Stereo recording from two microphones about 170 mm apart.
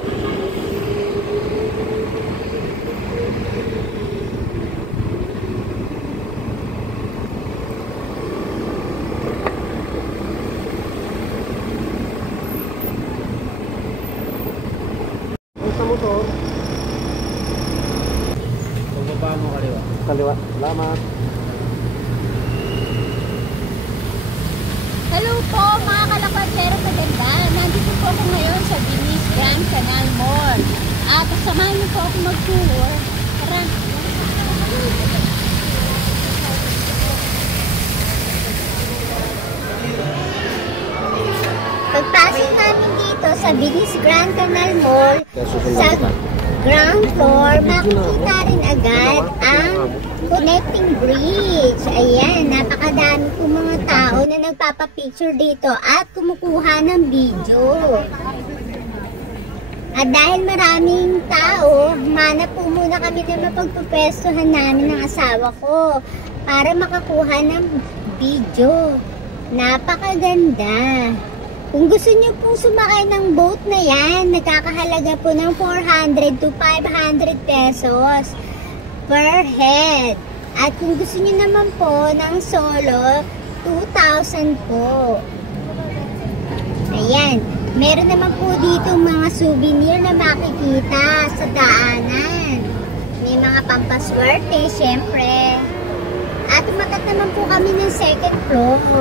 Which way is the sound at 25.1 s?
20° right (ahead or behind).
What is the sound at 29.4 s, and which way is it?
Speech, 30° right (ahead or behind).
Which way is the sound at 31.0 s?
30° right (ahead or behind).